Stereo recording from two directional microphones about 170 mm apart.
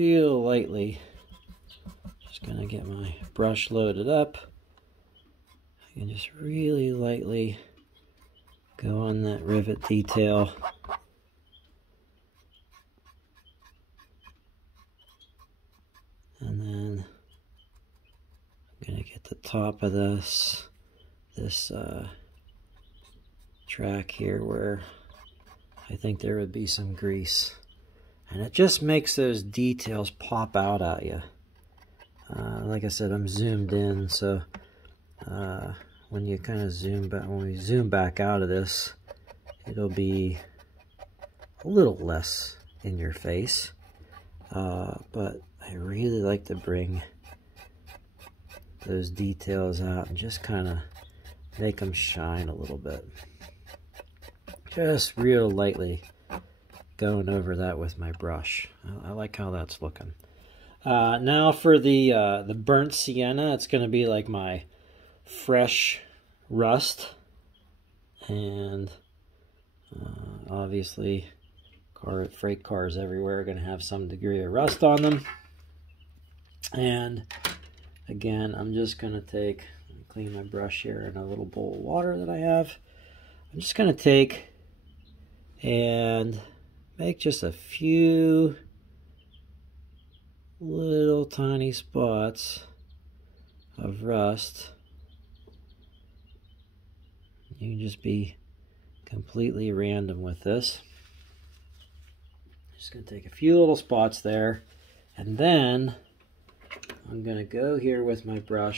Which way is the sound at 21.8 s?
40° right (ahead or behind).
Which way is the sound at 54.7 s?
20° right (ahead or behind).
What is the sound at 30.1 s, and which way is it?
Speech, 20° right (ahead or behind).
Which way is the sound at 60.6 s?
40° right (ahead or behind).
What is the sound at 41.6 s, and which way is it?
Speech, 20° right (ahead or behind).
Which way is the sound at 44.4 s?
15° right (ahead or behind).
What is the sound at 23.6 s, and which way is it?
Speech, 40° right (ahead or behind).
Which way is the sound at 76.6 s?
50° right (ahead or behind).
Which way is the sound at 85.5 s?
40° right (ahead or behind).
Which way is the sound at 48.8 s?
20° right (ahead or behind).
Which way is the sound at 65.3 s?
40° right (ahead or behind).